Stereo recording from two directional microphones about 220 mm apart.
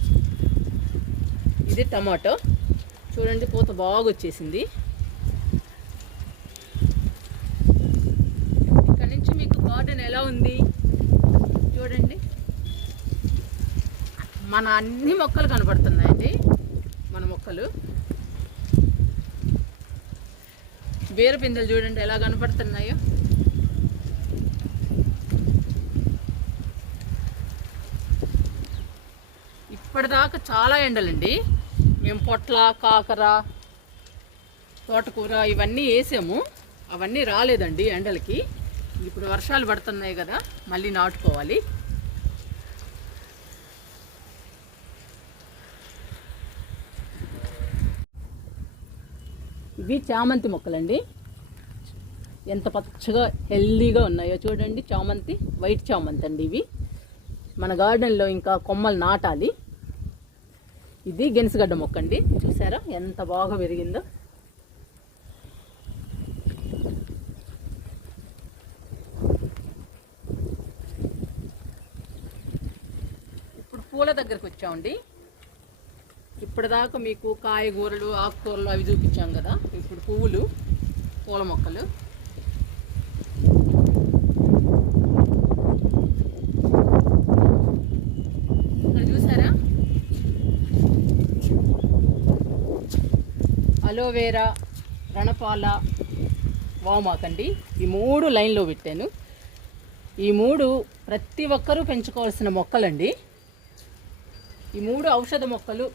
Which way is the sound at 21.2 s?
45° left (ahead or behind).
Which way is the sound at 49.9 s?
15° left (ahead or behind).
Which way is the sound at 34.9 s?
45° left (ahead or behind).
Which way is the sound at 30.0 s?
50° left (ahead or behind).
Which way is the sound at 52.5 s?
25° left (ahead or behind).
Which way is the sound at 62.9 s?
15° left (ahead or behind).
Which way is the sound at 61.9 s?
35° left (ahead or behind).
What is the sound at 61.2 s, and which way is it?
Speech, 15° left (ahead or behind).